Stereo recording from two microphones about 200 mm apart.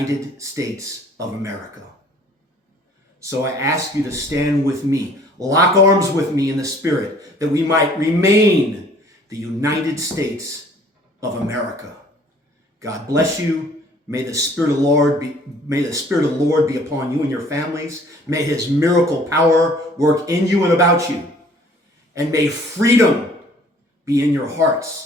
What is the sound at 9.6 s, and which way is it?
Speech, 15° right (ahead or behind).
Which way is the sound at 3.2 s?
15° right (ahead or behind).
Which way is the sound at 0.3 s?
15° right (ahead or behind).